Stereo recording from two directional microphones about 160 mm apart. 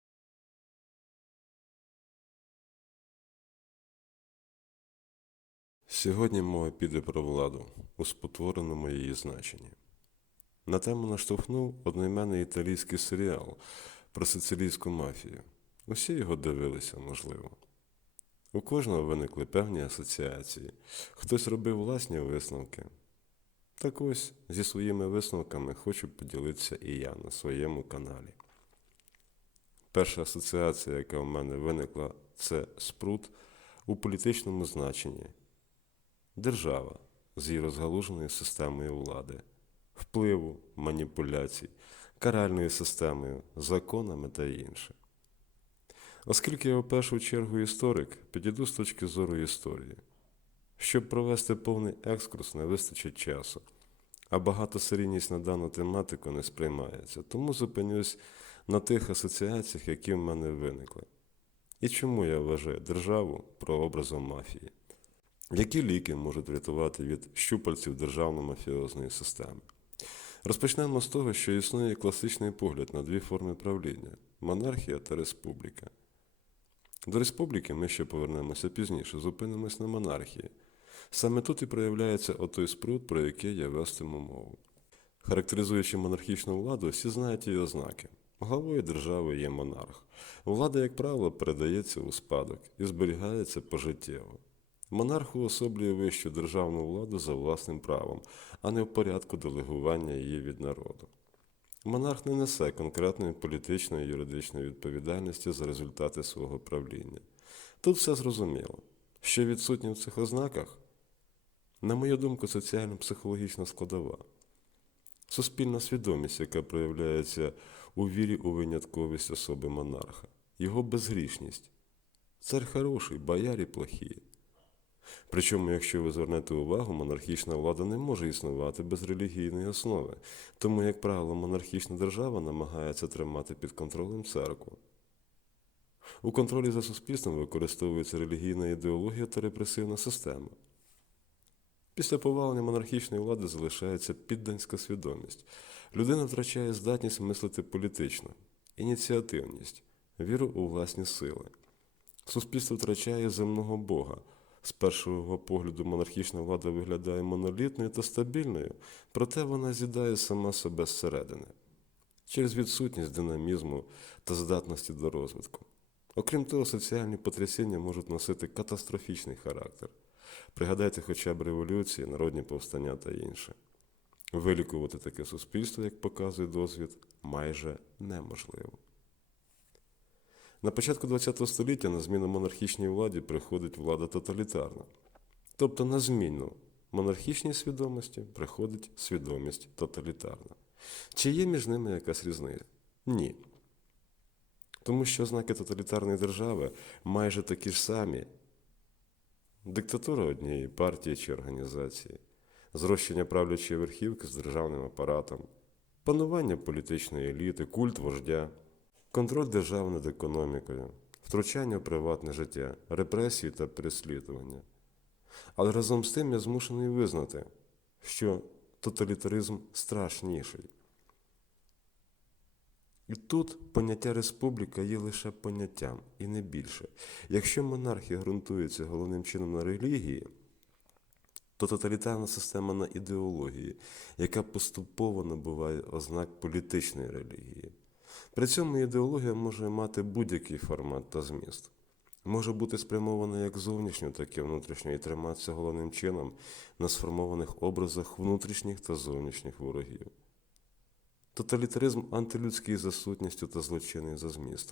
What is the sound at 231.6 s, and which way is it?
Speech, 20° left (ahead or behind).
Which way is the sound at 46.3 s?
40° left (ahead or behind).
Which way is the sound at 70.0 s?
40° left (ahead or behind).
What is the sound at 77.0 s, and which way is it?
Speech, 40° left (ahead or behind).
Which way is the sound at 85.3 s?
35° left (ahead or behind).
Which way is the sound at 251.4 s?
20° left (ahead or behind).